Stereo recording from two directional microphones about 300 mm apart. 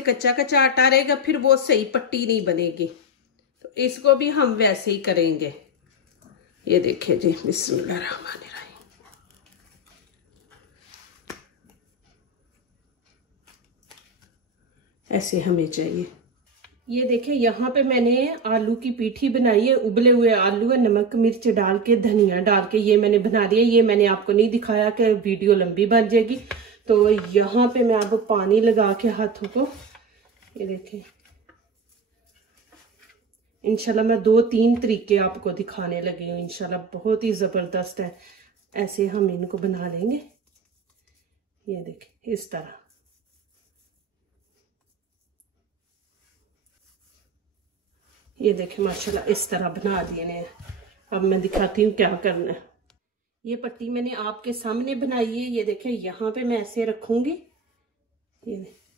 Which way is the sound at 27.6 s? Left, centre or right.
Right.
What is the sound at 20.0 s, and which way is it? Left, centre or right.
Speech, right.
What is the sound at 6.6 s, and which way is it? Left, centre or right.
A woman's voice, left.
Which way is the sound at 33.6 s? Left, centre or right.
Right.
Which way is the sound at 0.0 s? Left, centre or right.
Left.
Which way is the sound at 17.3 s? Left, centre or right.
Right.